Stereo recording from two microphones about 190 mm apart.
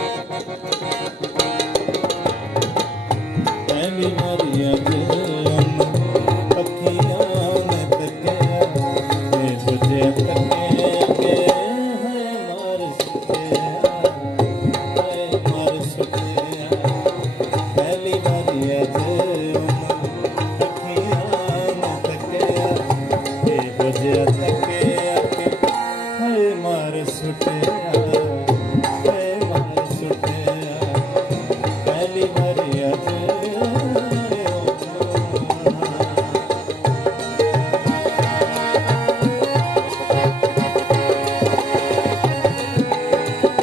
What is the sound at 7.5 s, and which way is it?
Music, 20° right (ahead or behind).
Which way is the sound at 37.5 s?
30° left (ahead or behind).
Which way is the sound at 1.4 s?
35° right (ahead or behind).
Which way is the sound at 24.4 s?
35° left (ahead or behind).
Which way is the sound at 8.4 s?
30° left (ahead or behind).